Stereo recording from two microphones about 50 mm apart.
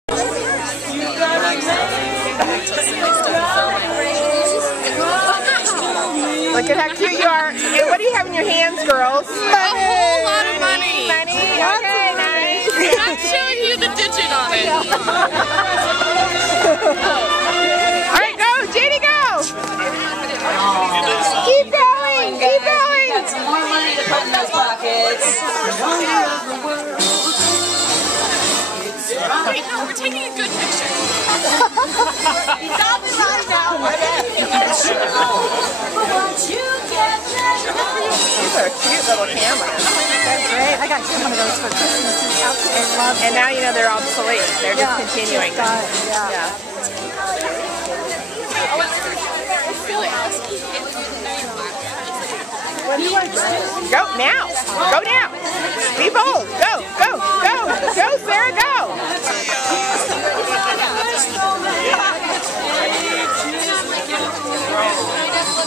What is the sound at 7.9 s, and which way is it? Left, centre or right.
Children playing, left.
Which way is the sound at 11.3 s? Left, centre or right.
Left.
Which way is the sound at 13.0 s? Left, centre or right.
Right.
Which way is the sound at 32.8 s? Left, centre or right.
Left.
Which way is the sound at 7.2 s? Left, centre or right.
Left.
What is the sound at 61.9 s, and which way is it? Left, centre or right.
Chatter, left.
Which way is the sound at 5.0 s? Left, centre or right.
Left.